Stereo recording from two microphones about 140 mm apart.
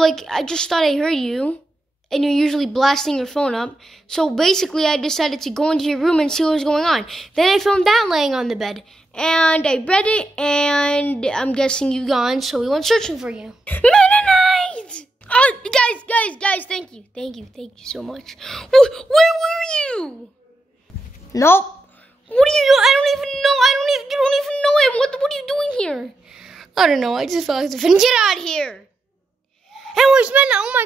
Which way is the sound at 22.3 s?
5° left (ahead or behind).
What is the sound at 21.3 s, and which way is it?
A woman's voice, 15° left (ahead or behind).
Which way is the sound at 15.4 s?
5° left (ahead or behind).